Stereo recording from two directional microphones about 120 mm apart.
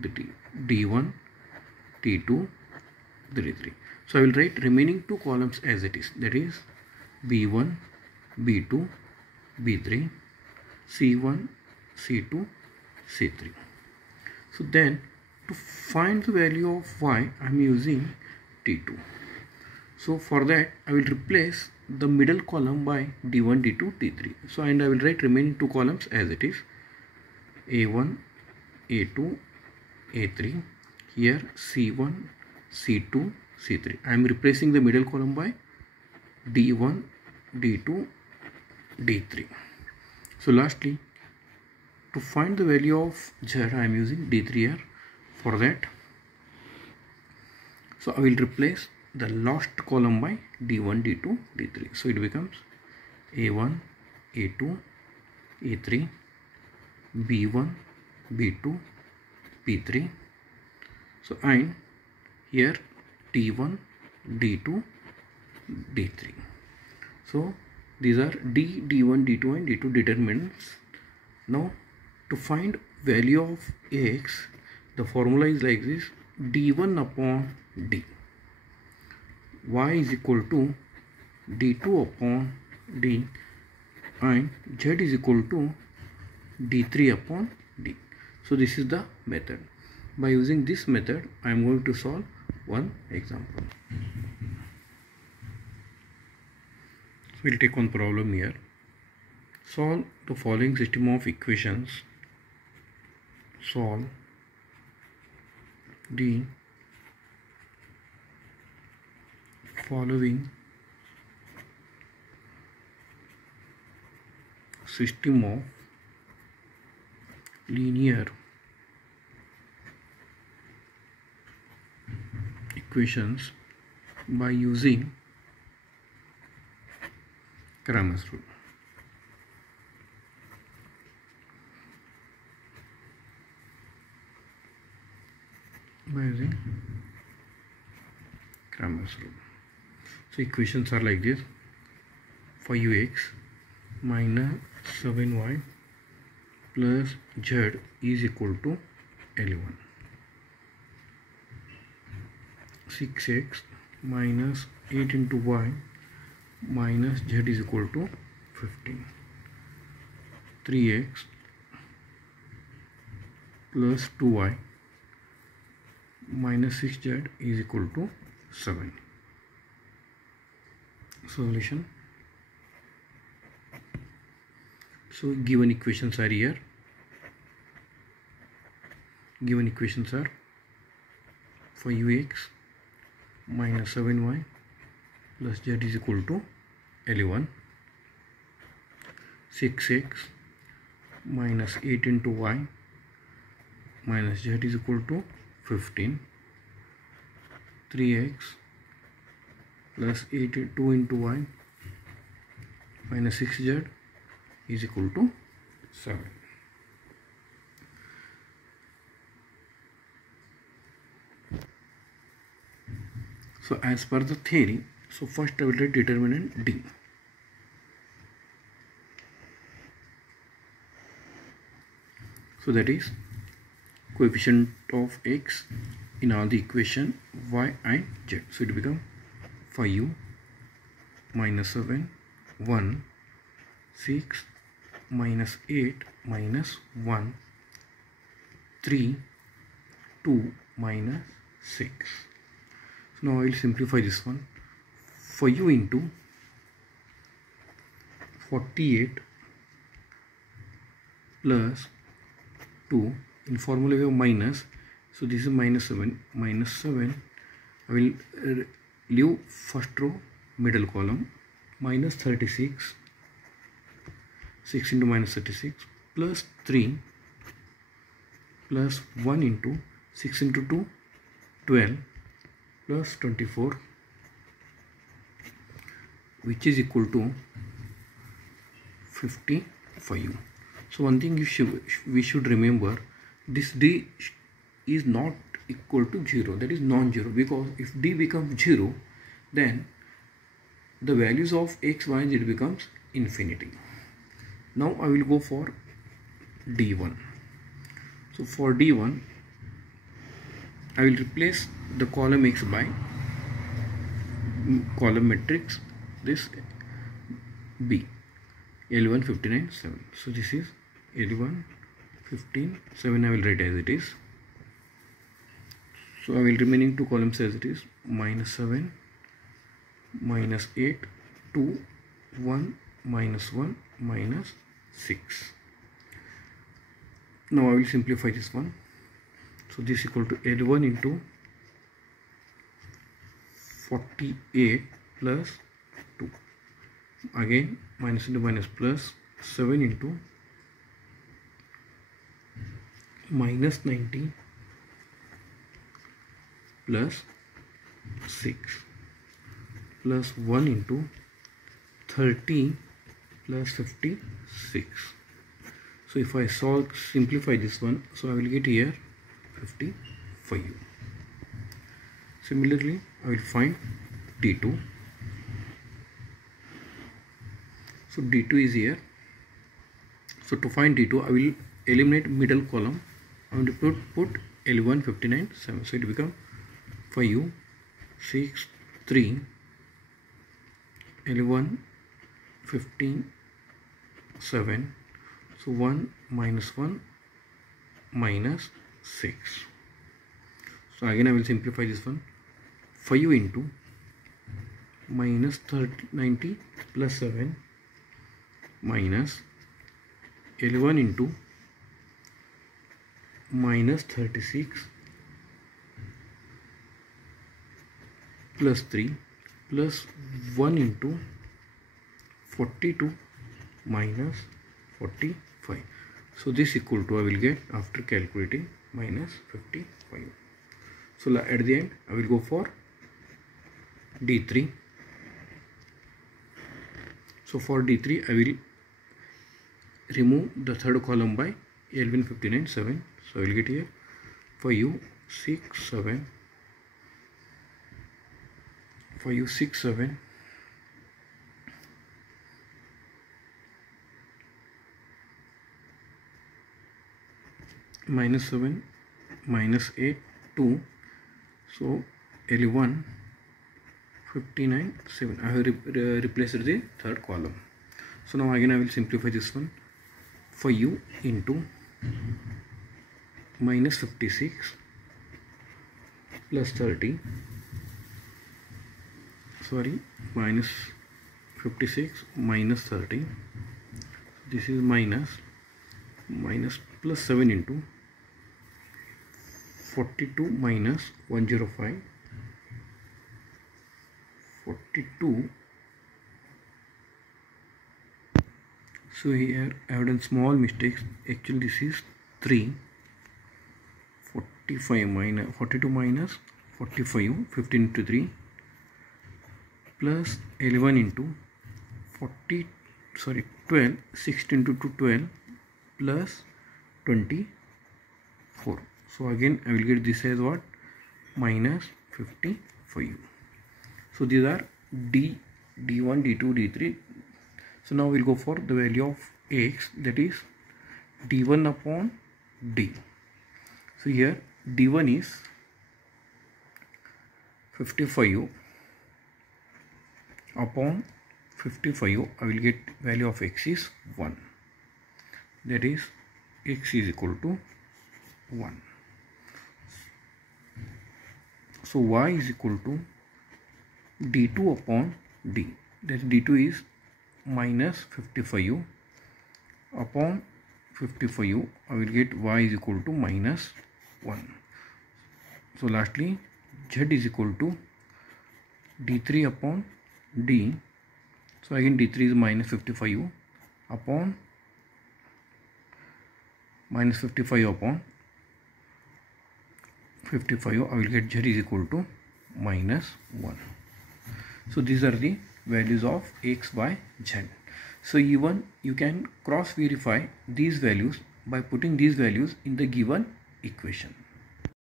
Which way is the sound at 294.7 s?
20° right (ahead or behind).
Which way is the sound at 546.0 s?
15° right (ahead or behind).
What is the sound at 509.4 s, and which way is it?
Speech, 15° right (ahead or behind).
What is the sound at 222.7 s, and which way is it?
Speech, 10° right (ahead or behind).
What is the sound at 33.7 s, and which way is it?
Speech, 10° right (ahead or behind).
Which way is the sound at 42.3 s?
10° right (ahead or behind).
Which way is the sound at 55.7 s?
5° right (ahead or behind).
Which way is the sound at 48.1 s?
5° right (ahead or behind).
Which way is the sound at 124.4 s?
Centre (ahead or behind).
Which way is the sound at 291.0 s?
15° right (ahead or behind).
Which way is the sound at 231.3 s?
10° right (ahead or behind).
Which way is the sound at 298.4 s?
20° right (ahead or behind).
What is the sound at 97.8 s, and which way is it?
Speech, 5° right (ahead or behind).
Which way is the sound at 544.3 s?
20° right (ahead or behind).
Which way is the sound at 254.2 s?
15° right (ahead or behind).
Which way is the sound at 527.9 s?
15° right (ahead or behind).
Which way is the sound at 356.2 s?
20° right (ahead or behind).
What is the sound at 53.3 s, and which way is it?
Speech, 10° right (ahead or behind).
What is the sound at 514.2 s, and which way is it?
Speech, 15° right (ahead or behind).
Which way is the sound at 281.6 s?
35° right (ahead or behind).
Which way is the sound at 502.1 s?
20° right (ahead or behind).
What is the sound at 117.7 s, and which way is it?
Speech, 5° right (ahead or behind).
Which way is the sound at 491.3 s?
15° right (ahead or behind).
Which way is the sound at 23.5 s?
5° right (ahead or behind).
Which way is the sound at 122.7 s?
Centre (ahead or behind).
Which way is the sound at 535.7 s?
20° right (ahead or behind).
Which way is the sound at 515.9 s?
15° right (ahead or behind).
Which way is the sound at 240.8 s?
15° right (ahead or behind).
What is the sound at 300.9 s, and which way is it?
A man's voice, 15° right (ahead or behind).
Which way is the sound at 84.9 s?
10° right (ahead or behind).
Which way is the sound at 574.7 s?
15° right (ahead or behind).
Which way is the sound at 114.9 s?
Centre (ahead or behind).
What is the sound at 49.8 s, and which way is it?
Speech, 10° right (ahead or behind).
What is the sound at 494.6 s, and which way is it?
Speech, 10° right (ahead or behind).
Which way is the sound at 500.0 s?
15° right (ahead or behind).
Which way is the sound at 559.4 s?
10° right (ahead or behind).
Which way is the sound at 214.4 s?
10° right (ahead or behind).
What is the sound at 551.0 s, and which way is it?
Speech, 15° right (ahead or behind).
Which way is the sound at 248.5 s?
15° right (ahead or behind).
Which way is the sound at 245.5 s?
15° right (ahead or behind).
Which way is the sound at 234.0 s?
15° right (ahead or behind).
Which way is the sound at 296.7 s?
15° right (ahead or behind).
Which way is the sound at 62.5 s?
5° right (ahead or behind).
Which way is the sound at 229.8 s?
15° right (ahead or behind).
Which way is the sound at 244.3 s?
40° right (ahead or behind).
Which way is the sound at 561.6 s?
10° right (ahead or behind).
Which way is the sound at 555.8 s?
15° right (ahead or behind).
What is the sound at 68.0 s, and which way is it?
Speech, 5° right (ahead or behind).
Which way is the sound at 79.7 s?
10° right (ahead or behind).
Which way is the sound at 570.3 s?
10° right (ahead or behind).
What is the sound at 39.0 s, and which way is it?
Speech, 10° right (ahead or behind).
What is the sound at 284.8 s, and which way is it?
Speech, 15° right (ahead or behind).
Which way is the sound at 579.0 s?
10° right (ahead or behind).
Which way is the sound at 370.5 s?
10° right (ahead or behind).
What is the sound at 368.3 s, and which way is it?
Speech, 15° right (ahead or behind).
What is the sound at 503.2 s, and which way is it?
Speech, 10° right (ahead or behind).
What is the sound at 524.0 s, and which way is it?
Speech, 15° right (ahead or behind).